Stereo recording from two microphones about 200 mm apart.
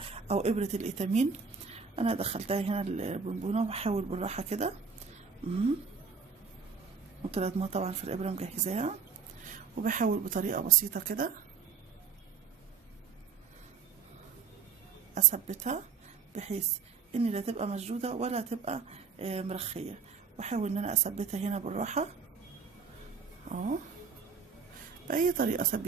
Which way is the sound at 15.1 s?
35° right (ahead or behind).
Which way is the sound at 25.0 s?
45° right (ahead or behind).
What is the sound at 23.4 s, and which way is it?
Speech, 40° right (ahead or behind).